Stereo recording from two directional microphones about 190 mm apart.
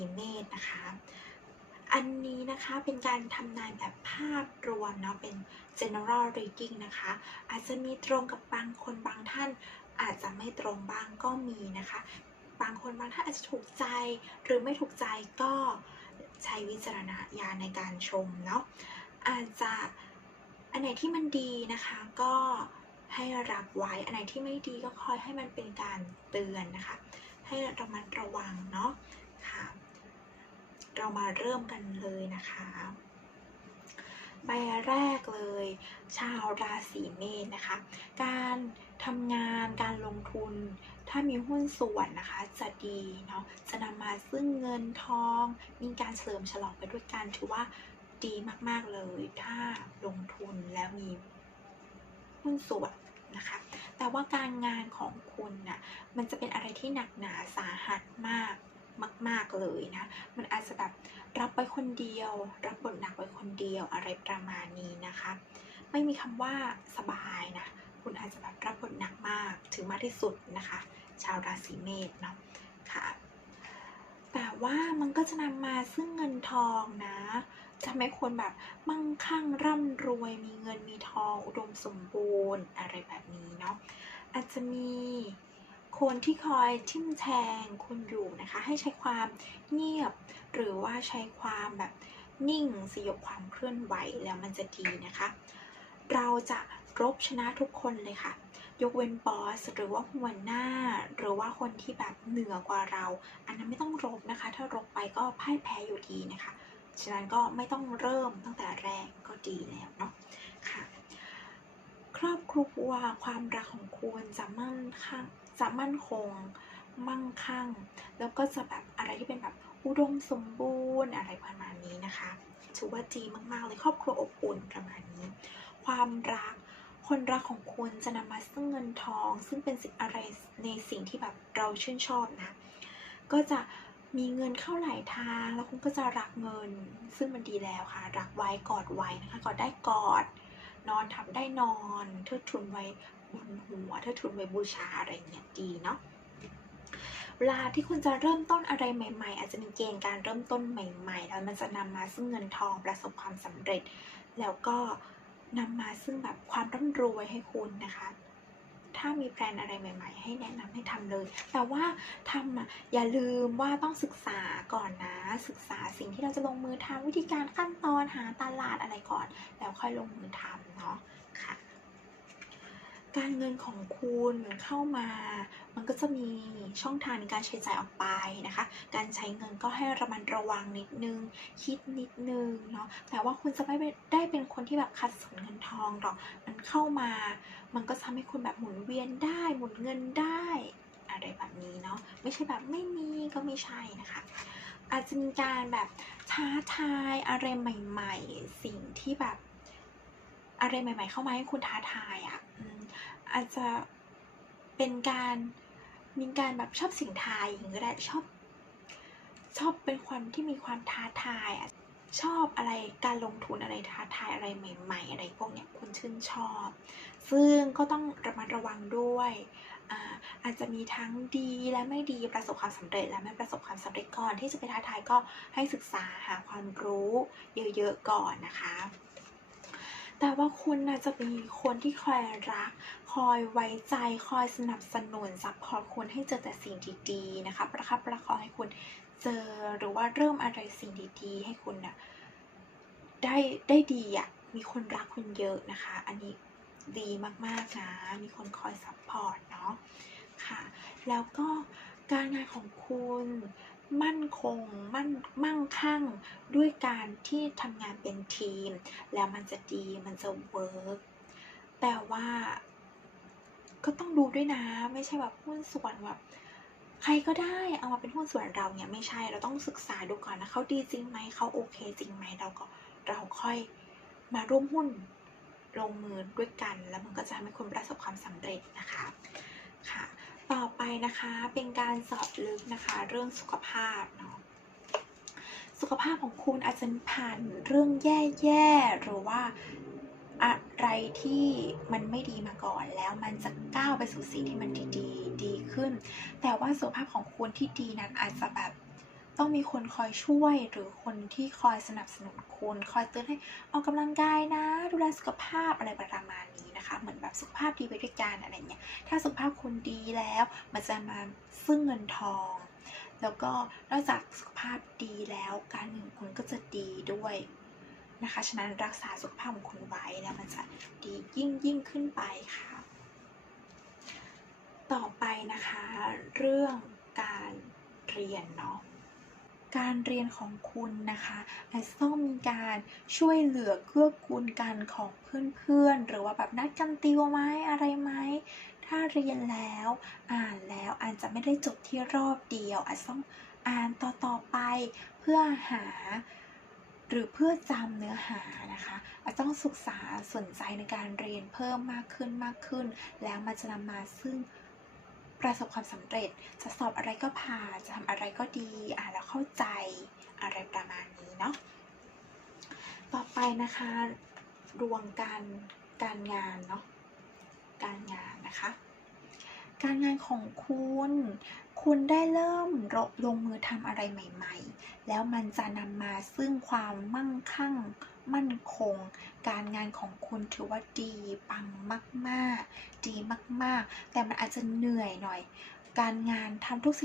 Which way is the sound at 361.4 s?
15° left (ahead or behind).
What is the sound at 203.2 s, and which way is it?
Speech, 5° left (ahead or behind).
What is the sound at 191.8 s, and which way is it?
Speech, 5° left (ahead or behind).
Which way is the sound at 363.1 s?
15° left (ahead or behind).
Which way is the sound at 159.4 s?
10° left (ahead or behind).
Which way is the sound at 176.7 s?
5° left (ahead or behind).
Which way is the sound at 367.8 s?
10° left (ahead or behind).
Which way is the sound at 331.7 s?
15° left (ahead or behind).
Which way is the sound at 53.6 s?
10° left (ahead or behind).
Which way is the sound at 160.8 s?
10° left (ahead or behind).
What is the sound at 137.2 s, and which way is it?
A woman's voice, 10° left (ahead or behind).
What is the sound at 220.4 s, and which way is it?
Speech, 10° left (ahead or behind).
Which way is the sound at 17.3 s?
10° left (ahead or behind).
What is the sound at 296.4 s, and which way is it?
Speech, 15° left (ahead or behind).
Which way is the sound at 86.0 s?
10° left (ahead or behind).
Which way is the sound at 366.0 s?
15° left (ahead or behind).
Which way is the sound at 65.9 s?
5° left (ahead or behind).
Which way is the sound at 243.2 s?
5° left (ahead or behind).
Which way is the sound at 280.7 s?
10° left (ahead or behind).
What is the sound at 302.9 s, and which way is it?
Speech, 15° left (ahead or behind).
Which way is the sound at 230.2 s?
5° left (ahead or behind).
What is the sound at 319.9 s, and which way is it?
A woman's voice, 15° left (ahead or behind).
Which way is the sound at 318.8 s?
10° left (ahead or behind).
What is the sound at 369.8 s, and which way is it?
Speech, 15° left (ahead or behind).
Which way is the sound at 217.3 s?
10° left (ahead or behind).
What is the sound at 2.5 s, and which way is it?
Speech, 10° left (ahead or behind).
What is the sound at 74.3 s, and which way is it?
Speech, 10° left (ahead or behind).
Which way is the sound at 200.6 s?
5° left (ahead or behind).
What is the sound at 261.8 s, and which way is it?
A woman's voice, 5° left (ahead or behind).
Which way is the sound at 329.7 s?
10° left (ahead or behind).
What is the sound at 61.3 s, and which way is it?
A woman's voice, 10° left (ahead or behind).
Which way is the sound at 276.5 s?
5° left (ahead or behind).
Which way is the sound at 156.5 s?
10° left (ahead or behind).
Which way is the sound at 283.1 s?
10° left (ahead or behind).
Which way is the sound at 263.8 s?
5° left (ahead or behind).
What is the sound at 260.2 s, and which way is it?
Speech, centre (ahead or behind).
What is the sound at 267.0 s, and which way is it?
A woman's voice, 5° left (ahead or behind).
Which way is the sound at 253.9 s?
5° left (ahead or behind).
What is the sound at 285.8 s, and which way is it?
A child's voice, 10° left (ahead or behind).